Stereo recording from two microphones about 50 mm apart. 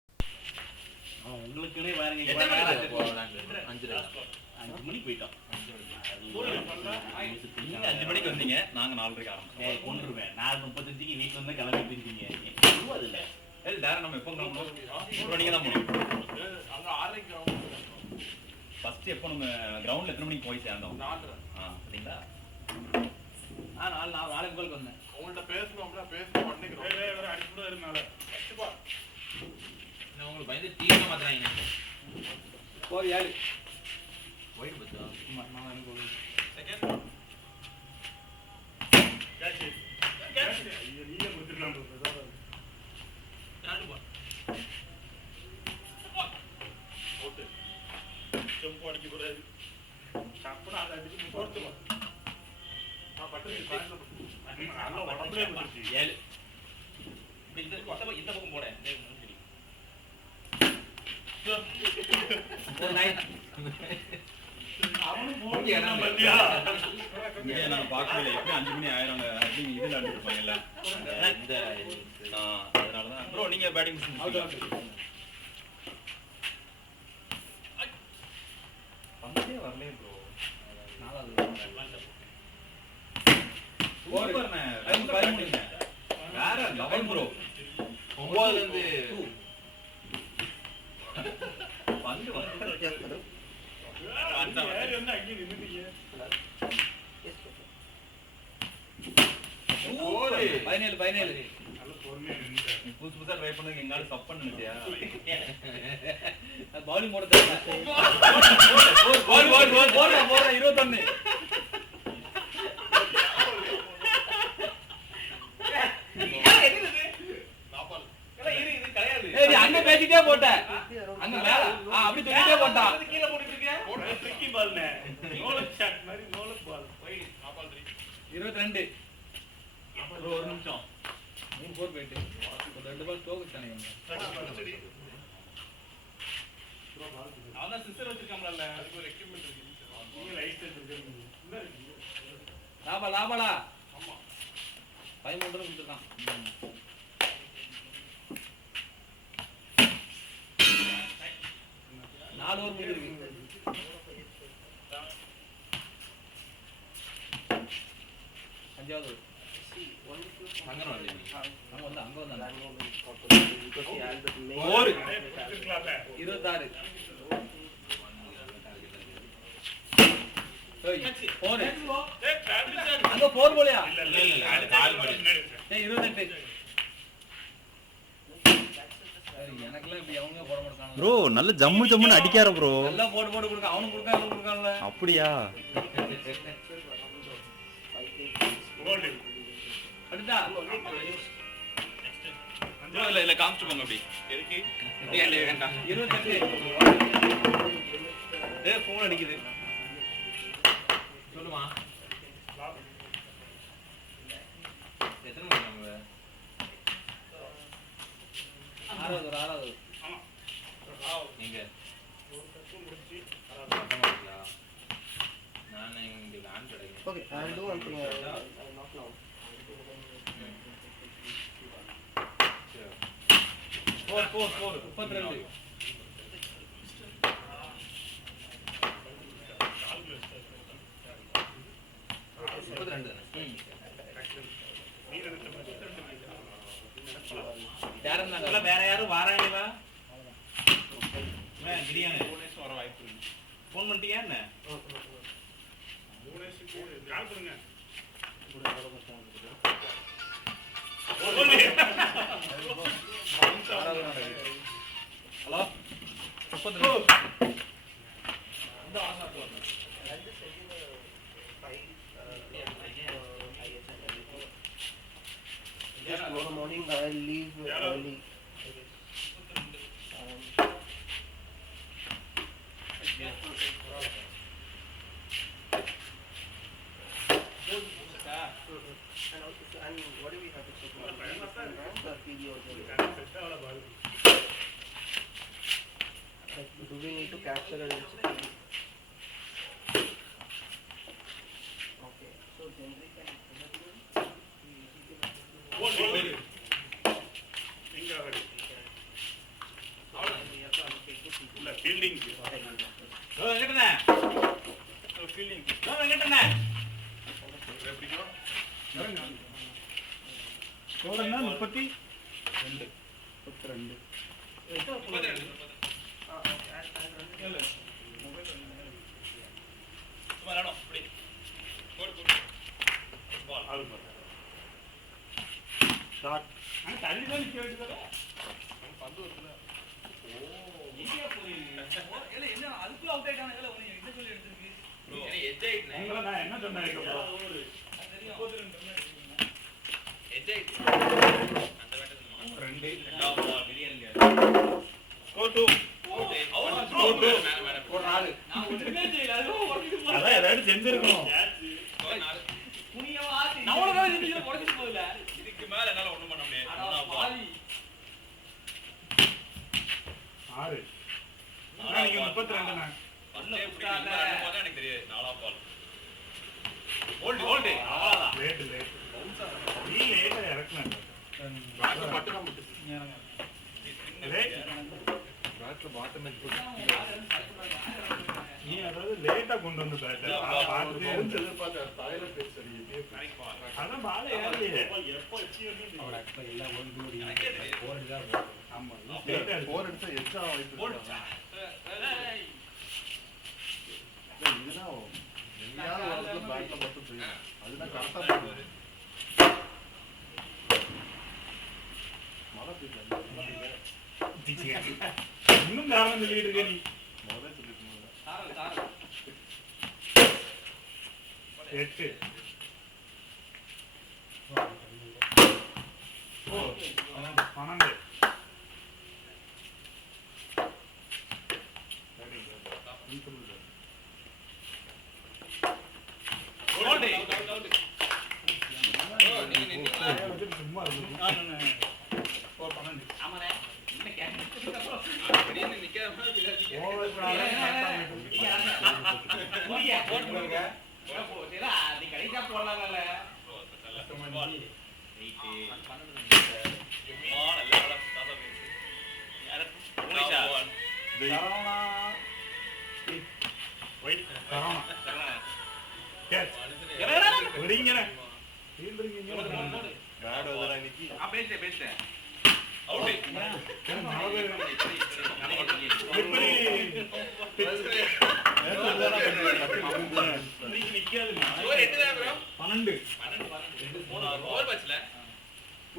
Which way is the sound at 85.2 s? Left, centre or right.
Left.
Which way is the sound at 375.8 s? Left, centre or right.
Left.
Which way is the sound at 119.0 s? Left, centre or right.
Left.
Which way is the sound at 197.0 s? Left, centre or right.
Left.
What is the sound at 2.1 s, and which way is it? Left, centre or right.
A man's voice, left.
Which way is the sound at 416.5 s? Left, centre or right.
Left.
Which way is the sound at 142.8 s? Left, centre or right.
Left.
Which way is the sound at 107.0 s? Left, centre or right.
Left.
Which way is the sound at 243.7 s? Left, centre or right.
Left.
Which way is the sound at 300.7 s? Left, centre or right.
Centre.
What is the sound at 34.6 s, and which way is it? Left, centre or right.
A man's voice, left.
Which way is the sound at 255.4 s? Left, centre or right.
Left.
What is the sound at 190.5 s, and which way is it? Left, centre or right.
Music, centre.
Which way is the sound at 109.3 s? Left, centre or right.
Left.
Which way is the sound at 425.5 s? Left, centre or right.
Left.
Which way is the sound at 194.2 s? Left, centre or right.
Left.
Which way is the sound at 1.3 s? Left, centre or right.
Left.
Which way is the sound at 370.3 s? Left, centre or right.
Left.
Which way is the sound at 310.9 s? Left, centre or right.
Right.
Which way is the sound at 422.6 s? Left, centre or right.
Left.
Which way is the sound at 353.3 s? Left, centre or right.
Centre.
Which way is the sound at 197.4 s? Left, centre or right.
Left.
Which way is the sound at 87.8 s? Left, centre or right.
Left.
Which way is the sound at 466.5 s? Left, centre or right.
Left.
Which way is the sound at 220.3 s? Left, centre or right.
Centre.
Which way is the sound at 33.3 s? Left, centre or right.
Centre.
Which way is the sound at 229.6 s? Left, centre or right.
Left.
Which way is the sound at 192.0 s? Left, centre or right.
Centre.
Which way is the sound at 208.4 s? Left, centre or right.
Centre.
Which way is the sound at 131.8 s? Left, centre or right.
Left.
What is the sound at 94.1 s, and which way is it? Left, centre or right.
A man's voice, centre.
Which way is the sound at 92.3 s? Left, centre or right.
Left.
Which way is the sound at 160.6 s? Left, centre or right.
Left.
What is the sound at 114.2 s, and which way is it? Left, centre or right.
Baby laughter, left.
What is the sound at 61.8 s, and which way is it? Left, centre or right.
A man's voice, left.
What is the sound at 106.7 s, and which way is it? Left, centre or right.
Speech, left.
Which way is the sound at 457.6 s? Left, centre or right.
Left.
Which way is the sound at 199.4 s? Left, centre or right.
Left.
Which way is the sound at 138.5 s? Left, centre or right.
Centre.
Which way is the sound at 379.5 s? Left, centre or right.
Left.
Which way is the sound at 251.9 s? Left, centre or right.
Right.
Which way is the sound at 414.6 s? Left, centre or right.
Left.